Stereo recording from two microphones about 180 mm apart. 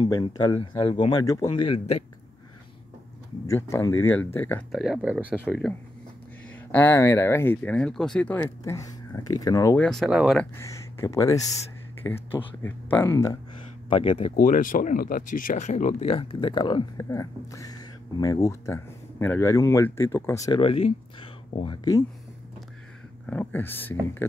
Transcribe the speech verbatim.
inventar algo más. Yo pondría el deck. Yo expandiría el deck hasta allá, pero ese soy yo. Ah, mira, ves, y tienes el cosito este, aquí, que no lo voy a hacer ahora, que puedes, que esto se expanda para que te cure el sol y no te achichaje los días de calor. Me gusta. Mira, yo haría un huertito casero allí, o aquí. Claro que sí. Que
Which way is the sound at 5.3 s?
5° left (ahead or behind).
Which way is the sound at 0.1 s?
25° left (ahead or behind).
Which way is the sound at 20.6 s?
30° left (ahead or behind).